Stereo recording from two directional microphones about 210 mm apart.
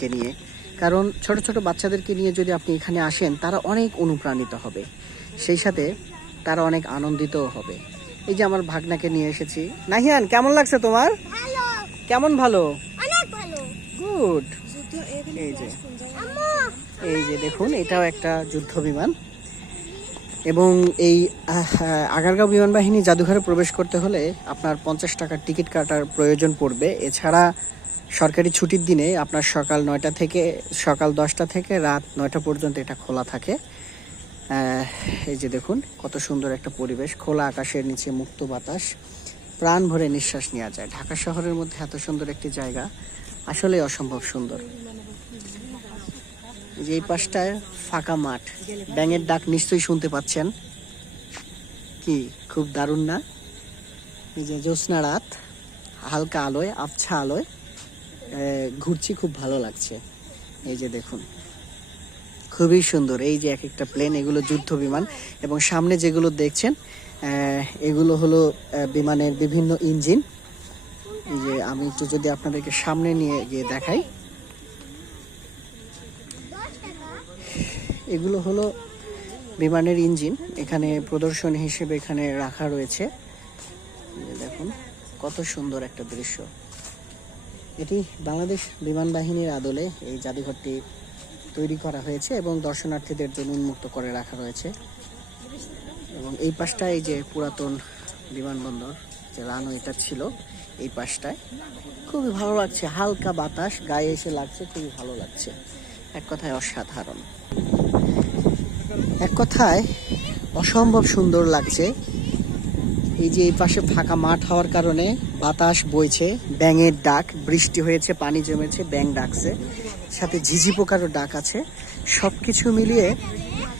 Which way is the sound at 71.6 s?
15° left (ahead or behind).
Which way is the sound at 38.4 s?
30° left (ahead or behind).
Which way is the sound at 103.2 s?
10° left (ahead or behind).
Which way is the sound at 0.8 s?
20° right (ahead or behind).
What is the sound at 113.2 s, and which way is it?
Speech, 25° left (ahead or behind).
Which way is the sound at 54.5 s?
25° left (ahead or behind).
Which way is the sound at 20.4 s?
10° right (ahead or behind).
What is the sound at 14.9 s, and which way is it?
Speech, 10° right (ahead or behind).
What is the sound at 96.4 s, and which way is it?
Speech, 15° left (ahead or behind).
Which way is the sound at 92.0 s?
15° left (ahead or behind).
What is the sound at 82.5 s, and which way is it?
Speech, 10° left (ahead or behind).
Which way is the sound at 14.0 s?
5° right (ahead or behind).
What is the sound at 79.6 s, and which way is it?
Speech, centre (ahead or behind).